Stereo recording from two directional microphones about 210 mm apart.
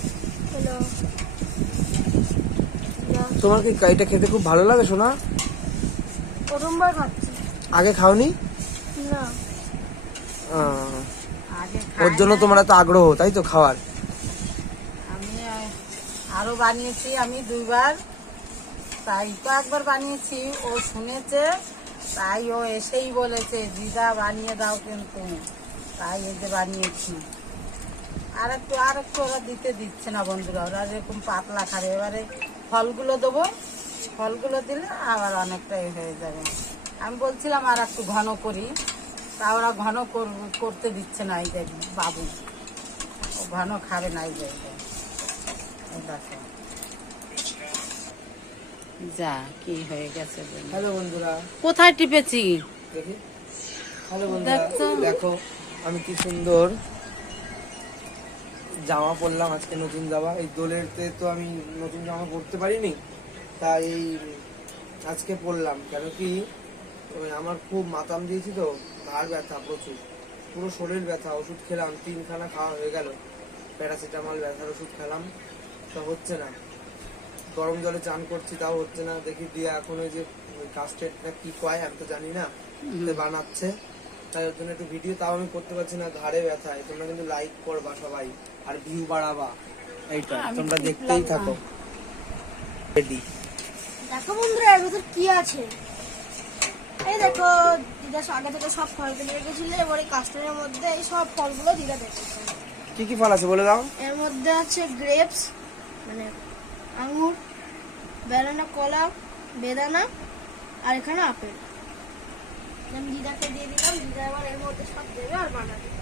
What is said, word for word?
তোমার কি এটা খেতে খুব ভালো লাগে সোনা? প্রথমবার খাচ্ছি। আগে খাওনি? না। ওর জন্য তোমার এত আগ্রহ তাই তো খাওয়ার? আমি আরো বানিয়েছি আমি দুইবার, তাই তো একবার বানিয়েছি, ও শুনেছে তাই ও এসেই বলেছে দিদা বানিয়ে দাও, কিন্তু তাই এতে বানিয়েছি। আর একটু আর একটু ওরা দিতে দিচ্ছে না বন্ধুরা, ওরা এরকম পাতলা খাবে। এবারে ফলগুলো দেবো, ফলগুলো দিলে আবার অনেকটাই হয়ে যাবে। আমি বলছিলাম আর একটু ঘন করি, তা ওরা ঘন করতে দিচ্ছে না। এই যে বাবু ও ঘন খাবে না। এই যে দেখো যা কি হয়ে গেছে। হ্যালো বন্ধুরা, কোথায় টিপেছি হ্যালো বন্ধুরা, দেখো আমি কি সুন্দর জামা পরলাম আজকে, নতুন জামা। এই দোলেরতে তো আমি নতুন জামা পরতে পারিনি, তাই আজকে পরলাম। কেন কি আমার খুব মাতাম দিয়েছি তো, ঘাড় ব্যথা প্রচুর, পুরো শরীর ব্যথা। ওষুধ খেলাম, তিনখানা খাওয়া হয়ে গেল, প্যারাসিটামল ব্যথার ওষুধ খেলাম, সব হচ্ছে না। গরম জলে চান করছি তাও হচ্ছে না। দেখি দিয়ে এখন ওই যে কাস্টেড না কি কয় আমি তো জানি না, বানাচ্ছে, তাই ওর জন্য একটু ভিডিও তাও আমি করতে পারছি না, ঘাড়ে ব্যথা। তোমরা কিন্তু লাইক করবা সবাই আর ভিউ বাড়াবা, এইটা তোমরা দেখতেই থাকো। রেডি দেখো বন্ধুরা এর ভিতর কি আছে। এই দেখো দিদা আগে থেকে সব ফল কেটে রেখেছিল, এবারে কাস্টারের মধ্যে এই সব ফলগুলো দিদা রেখেছে। কি কি ফল আছে বলে দাও? এর মধ্যে আছে গ্রেপস মানে আঙ্গুর, ব্যানানা, কলা, বেদানা, আর এখানে আপেল। আমি দিদাকে দিয়ে দিলাম, দিদা এবার এর মধ্যে সব দেবে আর বানাবে।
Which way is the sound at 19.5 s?
15° right (ahead or behind).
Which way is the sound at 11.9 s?
15° left (ahead or behind).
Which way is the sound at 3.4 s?
25° left (ahead or behind).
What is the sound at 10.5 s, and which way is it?
Speech, 20° left (ahead or behind).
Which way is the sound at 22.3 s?
15° right (ahead or behind).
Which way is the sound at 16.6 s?
10° right (ahead or behind).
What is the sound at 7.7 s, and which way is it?
Speech, 20° left (ahead or behind).